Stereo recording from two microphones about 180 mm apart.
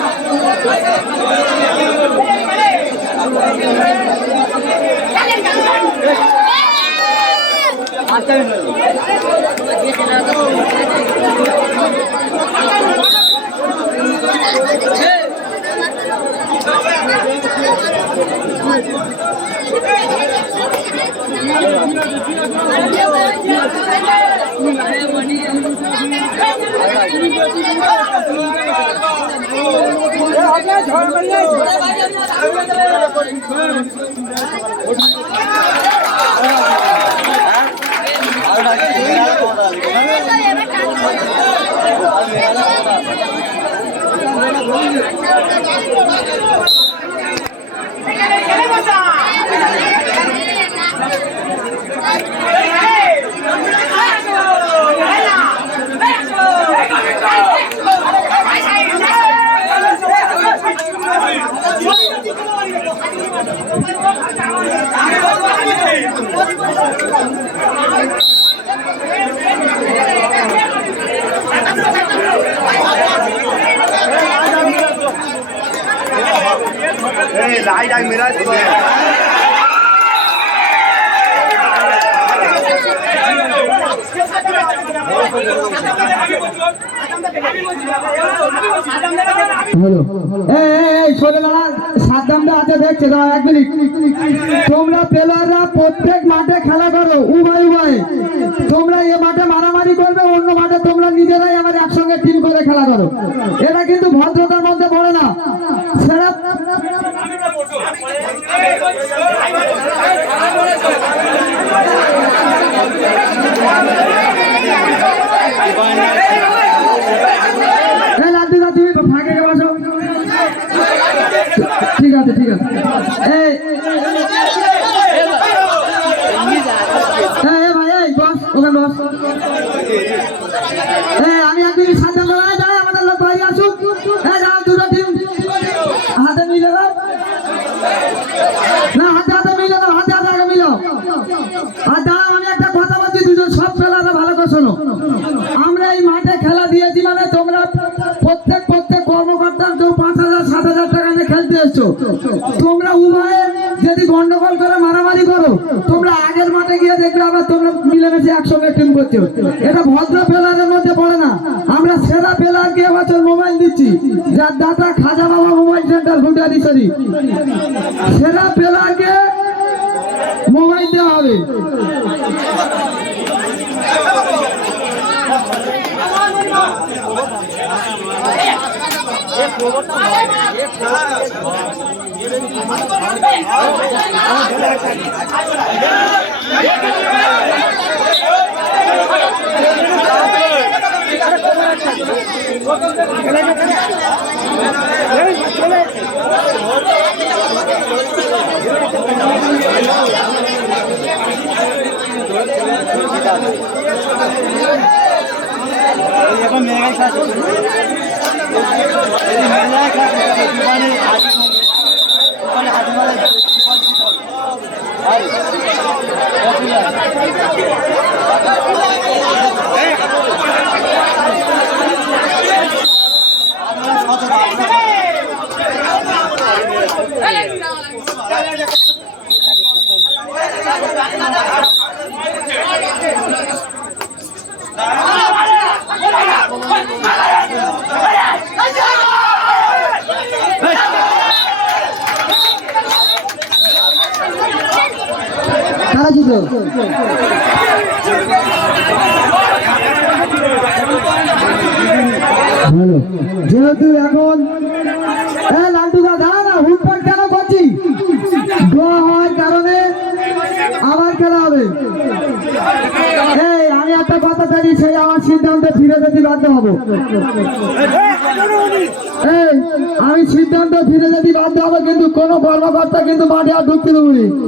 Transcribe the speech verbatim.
light आग मेरा সাদ্দামটা আছে দেখছে এক মিনিট তোমরা প্লেয়াররা প্রত্যেক মাঠে খেলা করো উভয় উভয় তোমরা এ মাঠে মারামারি করবে অন্য মাঠে তোমরা নিজেরাই আমার একসঙ্গে টিম করে খেলা করো এটা কিন্তু ভদ্রতার মধ্যে পড়ে না সেরা তুমি ফাঁকে বসো ঠিক আছে ঠিক আছে এই ভাই এই বস ওখানে বস আমি একদিন সাথে লড়াই যাই আমাদের লোক বাইরে আসুক যাও দুটো টিম হাতে মিলে দাও না হাতে হাতে মিলে দাও হাতে হাতে আগে মিলাও আর দাঁড়াও আমি একটা কথা বলছি দুজন সব খেলাটা ভালো করে শোনো আমরা এই মাঠে খেলা দিয়েছি মানে তোমরা প্রত্যেক প্রত্যেক কর্মকর্তা কেউ পাঁচ হাজার সাত হাজার টাকা নিয়ে খেলতে এসছো তোমরা উভয়ে যদি গন্ডগোল করে মারামারি করো তোমরা আগের মাঠে গিয়ে দেখবে আবার তোমরা মিলেমিশে একসঙ্গে টিম করছো এটা ভদ্র প্লেয়ারের মধ্যে পড়ে না আমরা সেরা প্লেয়ারকে এবছর মোবাইল দিচ্ছি যার দাতা খাজা বাবা মোবাইল সেন্টার ফুটারিসরি সেরা প্লেয়ারকে মোবাইল দেওয়া হবে এখন মেঘাই খাচ্ছে মেঘাই খাচ্ছে দোকানে দোকানে হাতে মারে যেহেতু এখন লান্টুদা দাঁড়া না হুটপাট কেন করছি ড্র হওয়ার কারণে আবার খেলা হবে এই আমি একটা কথা জানি সেই আমার সিদ্ধান্তে ফিরে যেতে বাধ্য হবো এই আমি সিদ্ধান্ত ফিরে যেতে বাধ্য হবো কিন্তু কোনো কর্মকর্তা কিন্তু মাঠে আর ঢুকতে দেবো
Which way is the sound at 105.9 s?
45° left (ahead or behind).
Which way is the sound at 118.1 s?
45° left (ahead or behind).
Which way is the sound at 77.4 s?
Centre (ahead or behind).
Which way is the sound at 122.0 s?
45° left (ahead or behind).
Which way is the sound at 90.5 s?
35° left (ahead or behind).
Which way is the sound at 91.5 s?
35° left (ahead or behind).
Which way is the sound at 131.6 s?
40° left (ahead or behind).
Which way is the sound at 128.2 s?
85° left.